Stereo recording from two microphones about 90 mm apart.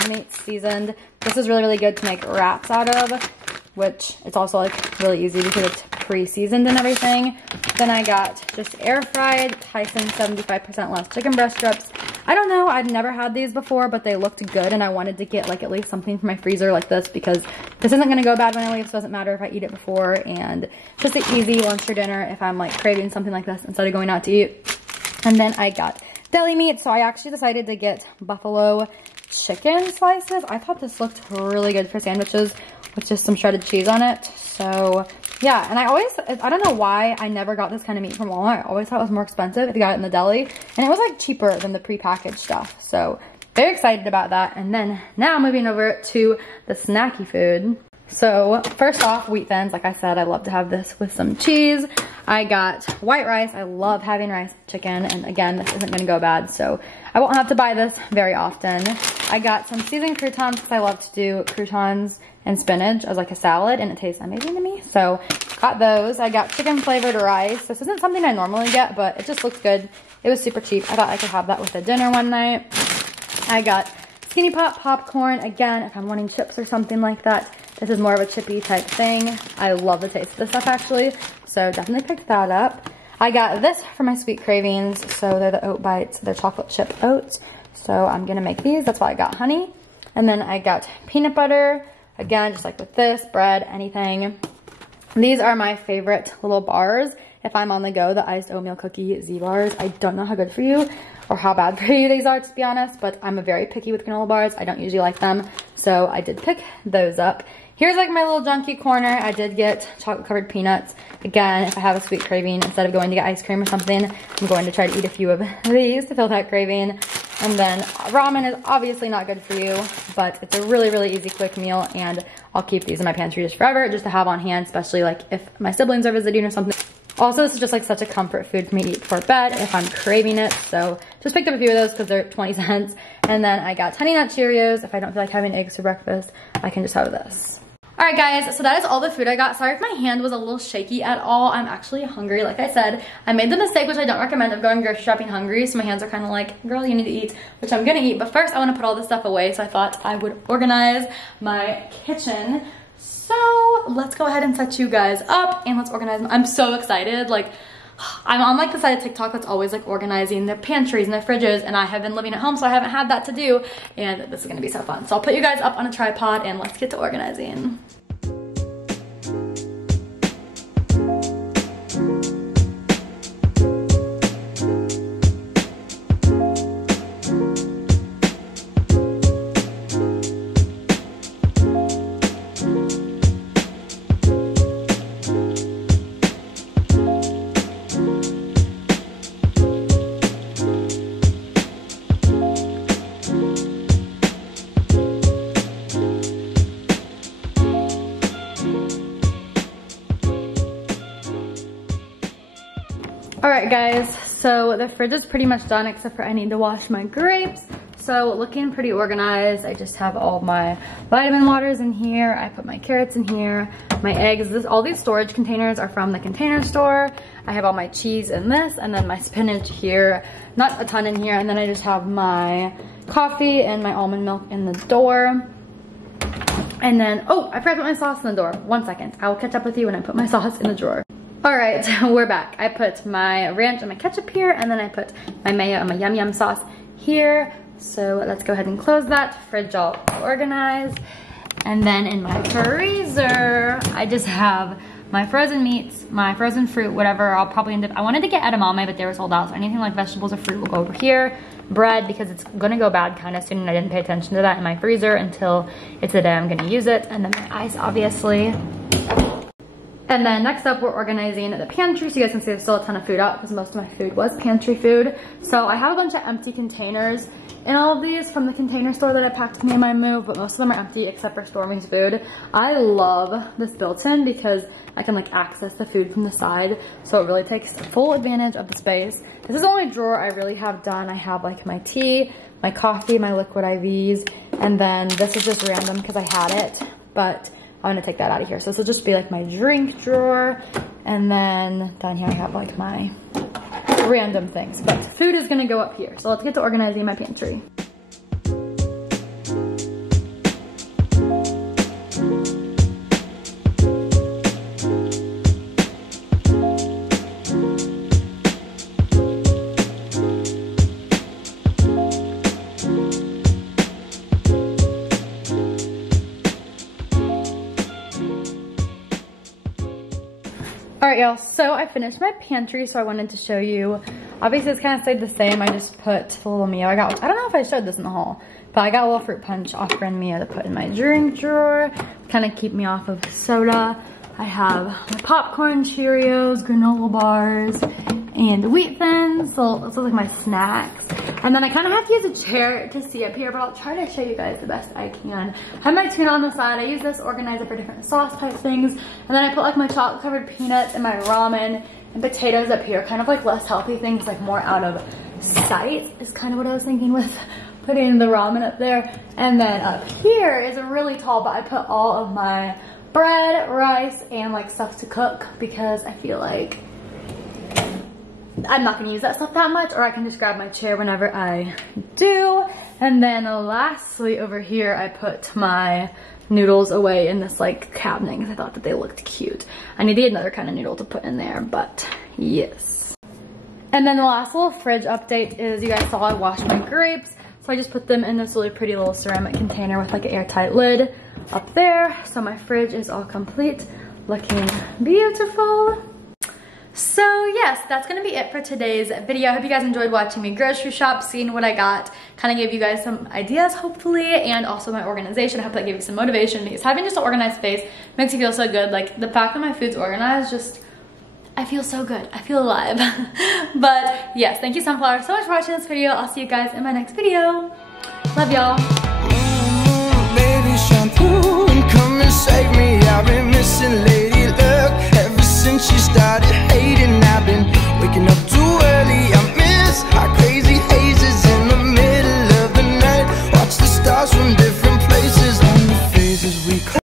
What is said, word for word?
mint seasoned. This is really, really good to make wraps out of, which it's also like really easy because it's pre-seasoned and everything. Then I got just air fried Tyson seventy-five percent less chicken breast strips. I don't know, I've never had these before, but they looked good and I wanted to get like at least something from my freezer like this because this isn't gonna go bad when I leave, so it doesn't matter if I eat it before, and just an easy lunch or dinner if I'm like craving something like this instead of going out to eat. And then I got deli meat, so I actually decided to get buffalo chicken slices. I thought this looked really good for sandwiches with just some shredded cheese on it. So yeah, and I always, I don't know why I never got this kind of meat from Walmart. I always thought it was more expensive if you got it in the deli, and it was like cheaper than the prepackaged stuff. So very excited about that. And then now moving over to the snacky food. So first off, wheat thins. Like I said, I love to have this with some cheese. I got white rice. I love having rice with chicken. And again, this isn't gonna go bad, so I won't have to buy this very often. I got some seasoned croutons because I love to do croutons and spinach as like a salad, and it tastes amazing to me. So got those. I got chicken flavored rice. This isn't something I normally get, but it just looks good. It was super cheap. I thought I could have that with a dinner one night. I got Skinny Pop popcorn. Again, if I'm wanting chips or something like that, this is more of a chippy type thing. I love the taste of this stuff actually, so definitely picked that up. I got this for my sweet cravings. So they're the Oat Bites. They're chocolate chip oats. So I'm gonna make these. That's why I got honey. And then I got peanut butter. Again, just like with this, bread, anything. These are my favorite little bars. If I'm on the go, the iced oatmeal cookie Z-bars. I don't know how good for you or how bad for you these are, to be honest, but I'm a very picky with granola bars. I don't usually like them, so I did pick those up. Here's like my little junkie corner. I did get chocolate covered peanuts. Again, if I have a sweet craving, instead of going to get ice cream or something, I'm going to try to eat a few of these to fill that craving. And then ramen is obviously not good for you, but it's a really, really easy, quick meal, and I'll keep these in my pantry just forever, just to have on hand, especially like if my siblings are visiting or something. Also, this is just like such a comfort food for me to eat before bed if I'm craving it. So just picked up a few of those because they're twenty cents. And then I got Honey Nut Cheerios. If I don't feel like having eggs for breakfast, I can just have this. All right, guys, so that is all the food I got. Sorry if my hand was a little shaky at all. I'm actually hungry. Like I said, I made the mistake, which I don't recommend, of going grocery shopping hungry. So my hands are kind of like, girl, you need to eat, which I'm gonna eat. But first, I wanna put all this stuff away. So I thought I would organize my kitchen. So let's go ahead and set you guys up and let's organize. I'm so excited. Like, I'm on like the side of TikTok that's always like organizing their pantries and their fridges, and I have been living at home, so I haven't had that to do, and this is gonna be so fun. So I'll put you guys up on a tripod and let's get to organizing. Alright guys, so the fridge is pretty much done except for I need to wash my grapes. So looking pretty organized. I just have all my vitamin waters in here. I put my carrots in here, my eggs. This, all these storage containers are from the Container Store. I have all my cheese in this, and then my spinach here. Not a ton in here. And then I just have my coffee and my almond milk in the door. And then, oh, I forgot to put my sauce in the door. One second. I will catch up with you when I put my sauce in the drawer. All right, we're back. I put my ranch and my ketchup here, and then I put my mayo and my yum yum sauce here. So let's go ahead and close that. Fridge all organized. And then in my freezer, I just have my frozen meats, my frozen fruit, whatever. I'll probably end up, I wanted to get edamame, but they were sold out. So anything like vegetables or fruit will go over here. Bread, because it's gonna go bad kind of soon, and I didn't pay attention to that in my freezer until it's the day I'm gonna use it. And then my ice, obviously. And then next up, we're organizing the pantry. So you guys can see there's still a ton of food out because most of my food was pantry food. So I have a bunch of empty containers in all of these from the container store that I packed with me in my move, but most of them are empty except for Stormy's food. I love this built-in because I can like access the food from the side. So it really takes full advantage of the space. This is the only drawer I really have done. I have like my tea, my coffee, my liquid I Vs, and then this is just random because I had it, but I'm gonna take that out of here. So this will just be like my drink drawer. And then down here I have like my random things. But food is gonna go up here. So let's get to organizing my pantry. Alright y'all, so I finished my pantry, so I wanted to show you. Obviously it's kind of stayed the same. I just put the little Mio I got. I don't know if I showed this in the haul, but I got a little fruit punch off-brand Mio to put in my drink drawer. Kind of keep me off of soda. I have my popcorn, Cheerios, granola bars, and Wheat Thins. So those are like my snacks. And then I kind of have to use a chair to see up here, but I'll try to show you guys the best I can. I have my tuna on the side. I use this organizer for different sauce type things. And then I put like my chocolate covered peanuts and my ramen and potatoes up here. Kind of like less healthy things, like more out of sight is kind of what I was thinking with putting the ramen up there. And then up here is a really tall, but I put all of my bread, rice, and like stuff to cook because I feel like I'm not gonna use that stuff that much, or I can just grab my chair whenever I do. And then lastly over here, I put my noodles away in this like cabinet because I thought that they looked cute. I need another kind of noodle to put in there, but yes. And then the last little fridge update is, you guys saw I washed my grapes. So I just put them in this really pretty little ceramic container with like an airtight lid up there. So my fridge is all complete, looking beautiful. So yes, that's gonna be it for today's video. I hope you guys enjoyed watching me grocery shop, seeing what I got, kind of gave you guys some ideas hopefully, and also my organization. I hope that gave you some motivation, because having just an organized space makes you feel so good. Like the fact that my food's organized, just, I feel so good. I feel alive. But yes, thank you Sunflower so much for watching this video. I'll see you guys in my next video. Love y'all. Mm, baby, shampoo, come and save me. I've been missing lady luck ever since she started hating. I've been waking up too early. I miss our crazy hazes in the middle of the night. Watch the stars from different places on the phases we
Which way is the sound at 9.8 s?
5° left (ahead or behind).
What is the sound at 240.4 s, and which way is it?
A woman's voice, centre (ahead or behind).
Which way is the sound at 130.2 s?
25° left (ahead or behind).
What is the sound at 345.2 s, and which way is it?
A woman's voice, 25° left (ahead or behind).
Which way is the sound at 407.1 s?
10° left (ahead or behind).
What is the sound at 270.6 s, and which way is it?
A woman's voice, 55° left (ahead or behind).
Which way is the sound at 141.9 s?
15° left (ahead or behind).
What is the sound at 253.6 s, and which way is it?
A woman's voice, 10° right (ahead or behind).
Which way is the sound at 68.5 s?
15° right (ahead or behind).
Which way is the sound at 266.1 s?
50° left (ahead or behind).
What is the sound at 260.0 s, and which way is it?
A woman's voice, 15° left (ahead or behind).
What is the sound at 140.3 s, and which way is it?
A woman's voice, centre (ahead or behind).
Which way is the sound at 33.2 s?
20° left (ahead or behind).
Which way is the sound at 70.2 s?
20° left (ahead or behind).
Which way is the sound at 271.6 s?
35° left (ahead or behind).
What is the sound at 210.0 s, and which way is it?
A woman's voice, 20° left (ahead or behind).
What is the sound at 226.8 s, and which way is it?
A woman's voice, 20° left (ahead or behind).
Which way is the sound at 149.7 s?
15° right (ahead or behind).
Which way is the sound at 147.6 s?
15° left (ahead or behind).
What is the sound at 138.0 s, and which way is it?
A woman's voice, 5° left (ahead or behind).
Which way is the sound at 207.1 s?
20° left (ahead or behind).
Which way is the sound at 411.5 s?
5° left (ahead or behind).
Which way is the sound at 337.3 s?
30° left (ahead or behind).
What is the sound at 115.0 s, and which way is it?
A woman's voice, 15° left (ahead or behind).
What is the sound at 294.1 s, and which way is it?
A woman's voice, 25° left (ahead or behind).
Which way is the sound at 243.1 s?
5° right (ahead or behind).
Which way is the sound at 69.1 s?
15° right (ahead or behind).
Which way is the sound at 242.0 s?
15° left (ahead or behind).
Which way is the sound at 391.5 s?
25° left (ahead or behind).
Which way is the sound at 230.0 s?
15° left (ahead or behind).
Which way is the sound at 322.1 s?
20° left (ahead or behind).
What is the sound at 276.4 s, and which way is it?
A woman's voice, 45° left (ahead or behind).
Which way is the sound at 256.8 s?
15° right (ahead or behind).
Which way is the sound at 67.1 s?
20° left (ahead or behind).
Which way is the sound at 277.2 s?
30° left (ahead or behind).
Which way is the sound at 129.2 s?
25° left (ahead or behind).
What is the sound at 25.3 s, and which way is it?
Speech, 30° left (ahead or behind).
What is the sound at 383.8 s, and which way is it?
A woman's voice, 20° left (ahead or behind).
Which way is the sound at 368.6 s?
20° left (ahead or behind).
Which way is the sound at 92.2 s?
20° left (ahead or behind).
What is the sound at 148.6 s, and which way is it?
A woman's voice, 5° left (ahead or behind).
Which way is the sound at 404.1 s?
5° right (ahead or behind).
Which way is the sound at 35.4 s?
25° left (ahead or behind).